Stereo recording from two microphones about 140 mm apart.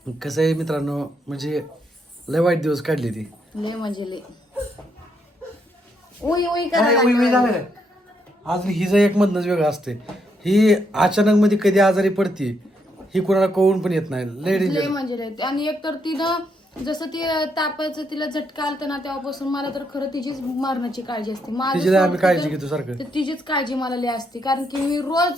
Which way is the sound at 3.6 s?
30° left (ahead or behind).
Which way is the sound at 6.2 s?
30° left (ahead or behind).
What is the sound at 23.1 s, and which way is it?
A woman's voice, 35° left (ahead or behind).